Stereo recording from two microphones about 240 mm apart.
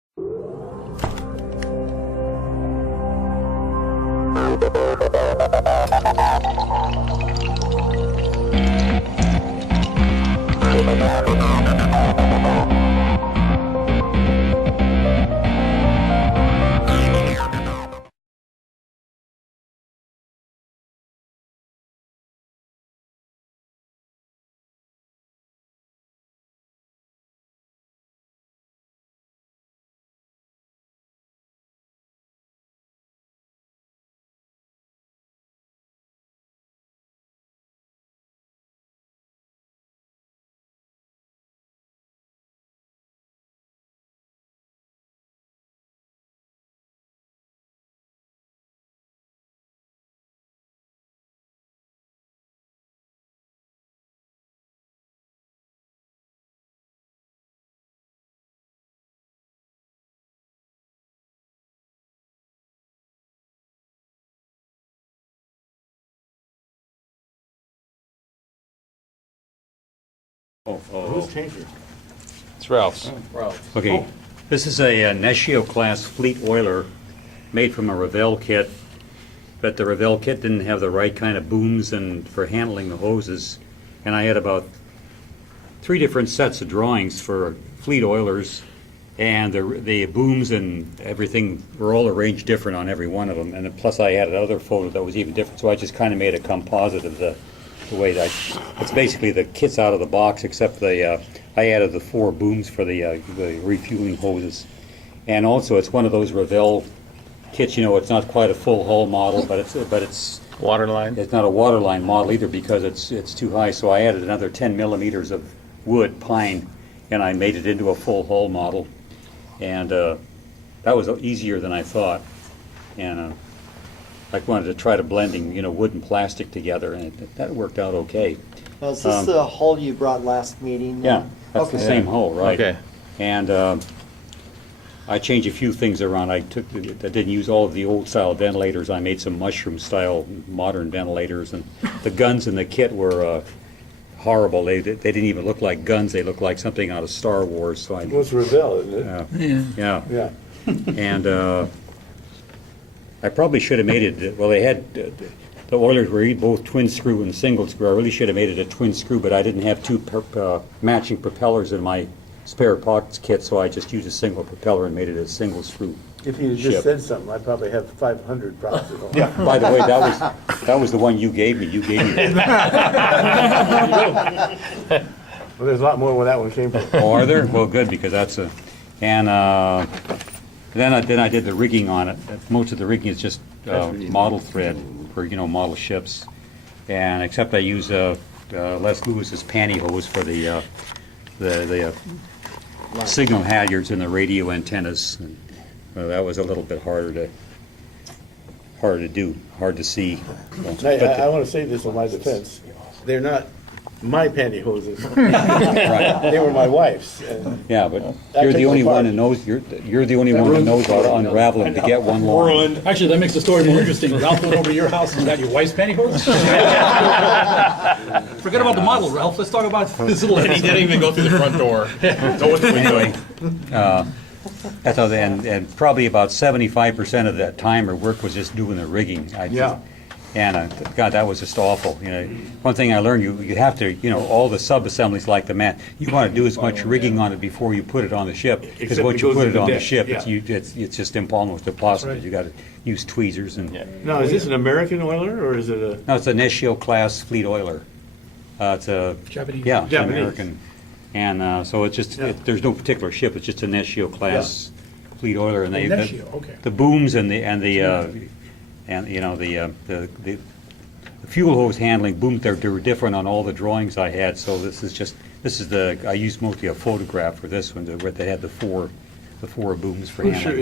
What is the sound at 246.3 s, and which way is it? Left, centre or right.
Speech, centre.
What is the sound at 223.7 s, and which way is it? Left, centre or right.
Speech, left.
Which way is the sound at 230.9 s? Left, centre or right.
Centre.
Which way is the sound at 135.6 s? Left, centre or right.
Left.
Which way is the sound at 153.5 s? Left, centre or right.
Left.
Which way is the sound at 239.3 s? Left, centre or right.
Left.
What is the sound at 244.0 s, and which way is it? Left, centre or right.
Speech, centre.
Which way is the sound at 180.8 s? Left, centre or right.
Left.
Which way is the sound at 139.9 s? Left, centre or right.
Left.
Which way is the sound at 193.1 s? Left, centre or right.
Centre.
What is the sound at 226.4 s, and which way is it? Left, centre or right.
Speech, centre.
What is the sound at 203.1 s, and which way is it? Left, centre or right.
Speech, centre.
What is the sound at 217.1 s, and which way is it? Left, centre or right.
Speech, centre.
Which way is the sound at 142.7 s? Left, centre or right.
Left.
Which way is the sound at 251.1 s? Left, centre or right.
Centre.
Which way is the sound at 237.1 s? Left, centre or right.
Left.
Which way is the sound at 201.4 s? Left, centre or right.
Centre.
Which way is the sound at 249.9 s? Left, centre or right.
Centre.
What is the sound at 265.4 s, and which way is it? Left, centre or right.
Speech, centre.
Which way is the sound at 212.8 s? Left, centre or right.
Centre.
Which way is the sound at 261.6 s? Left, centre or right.
Centre.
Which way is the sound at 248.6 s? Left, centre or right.
Centre.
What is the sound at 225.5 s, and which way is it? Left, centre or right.
Speech, centre.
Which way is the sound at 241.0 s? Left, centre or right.
Centre.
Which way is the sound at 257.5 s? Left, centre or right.
Left.